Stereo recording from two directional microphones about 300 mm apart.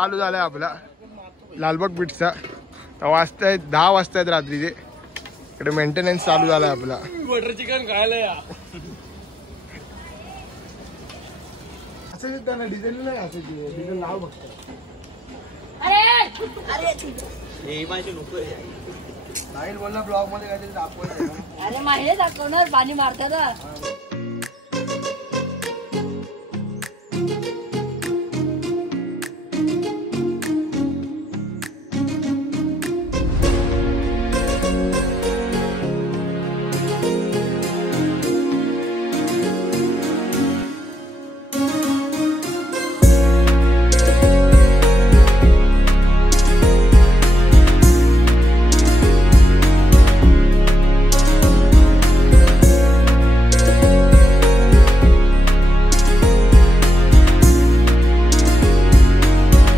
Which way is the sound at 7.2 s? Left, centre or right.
Right.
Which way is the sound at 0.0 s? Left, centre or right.
Centre.